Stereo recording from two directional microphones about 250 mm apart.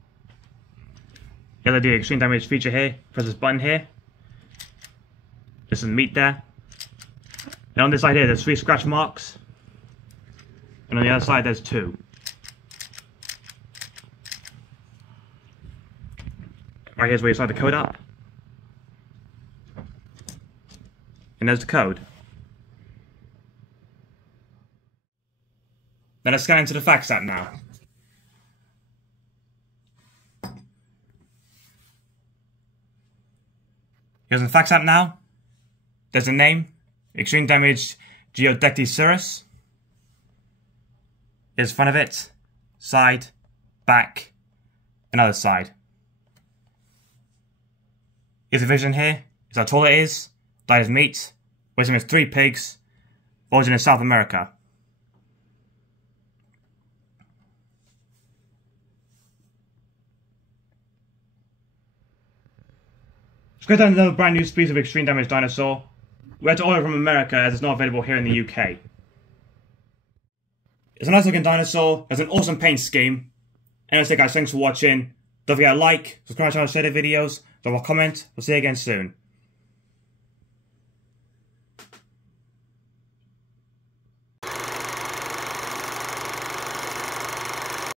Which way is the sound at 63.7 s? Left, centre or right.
Right.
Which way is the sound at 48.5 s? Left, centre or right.
Right.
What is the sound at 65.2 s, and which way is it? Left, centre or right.
Speech, right.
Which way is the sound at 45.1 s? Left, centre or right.
Right.